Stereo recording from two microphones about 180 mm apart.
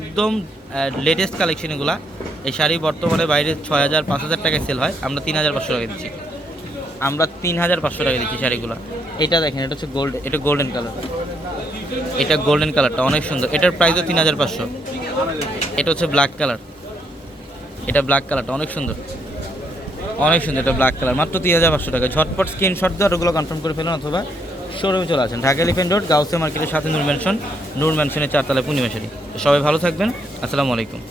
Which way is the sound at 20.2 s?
10° left (ahead or behind).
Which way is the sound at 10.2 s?
10° left (ahead or behind).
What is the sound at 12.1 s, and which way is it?
A man's voice, centre (ahead or behind).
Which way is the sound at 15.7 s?
5° left (ahead or behind).